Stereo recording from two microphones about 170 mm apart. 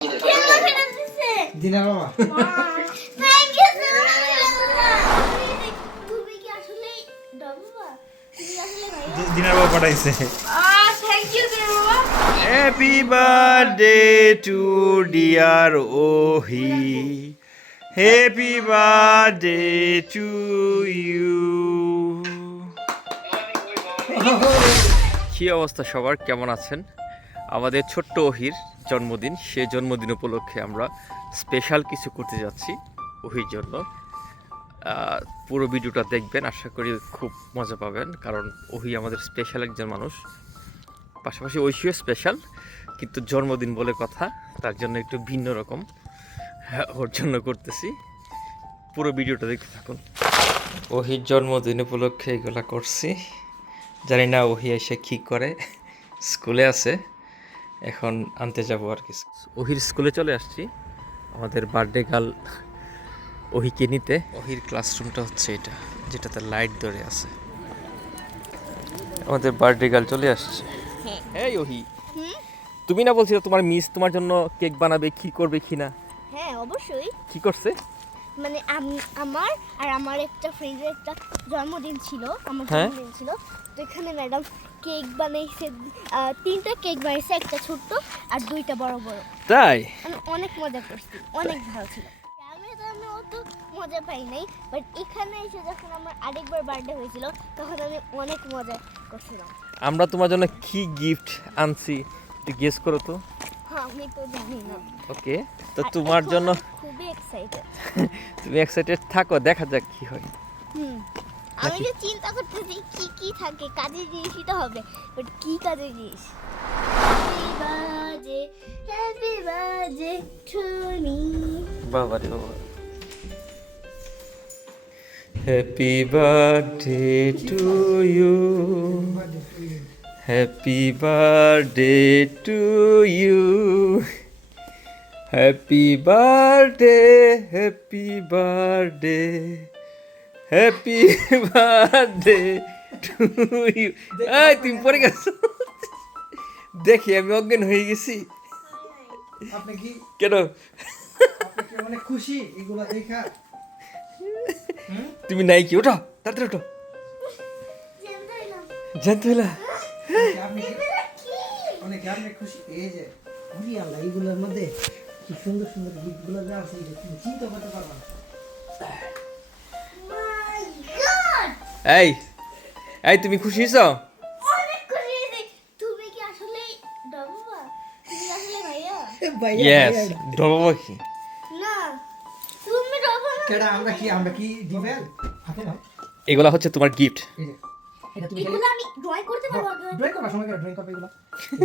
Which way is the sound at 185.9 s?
Centre (ahead or behind).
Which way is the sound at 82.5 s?
5° left (ahead or behind).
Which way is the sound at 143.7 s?
Centre (ahead or behind).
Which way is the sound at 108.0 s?
5° left (ahead or behind).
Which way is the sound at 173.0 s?
Centre (ahead or behind).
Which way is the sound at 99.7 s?
5° left (ahead or behind).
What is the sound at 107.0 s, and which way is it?
Speech, 35° right (ahead or behind).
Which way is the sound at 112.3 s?
30° right (ahead or behind).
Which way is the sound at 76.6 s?
35° right (ahead or behind).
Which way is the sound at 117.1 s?
Centre (ahead or behind).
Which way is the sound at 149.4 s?
Centre (ahead or behind).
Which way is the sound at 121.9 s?
5° right (ahead or behind).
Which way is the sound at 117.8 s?
5° right (ahead or behind).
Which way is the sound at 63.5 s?
10° right (ahead or behind).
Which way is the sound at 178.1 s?
60° right (ahead or behind).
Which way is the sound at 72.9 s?
Centre (ahead or behind).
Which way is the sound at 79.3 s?
35° right (ahead or behind).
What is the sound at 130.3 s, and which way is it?
Speech, centre (ahead or behind).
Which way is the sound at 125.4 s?
5° right (ahead or behind).